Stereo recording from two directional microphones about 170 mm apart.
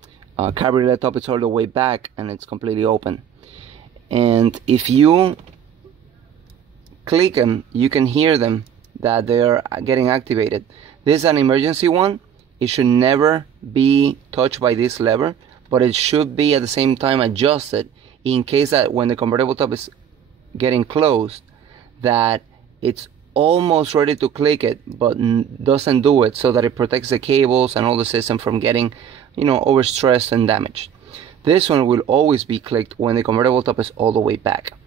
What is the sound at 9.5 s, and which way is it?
Speech, 20° right (ahead or behind).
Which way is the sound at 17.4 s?
35° right (ahead or behind).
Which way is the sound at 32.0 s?
35° right (ahead or behind).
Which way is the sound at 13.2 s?
25° right (ahead or behind).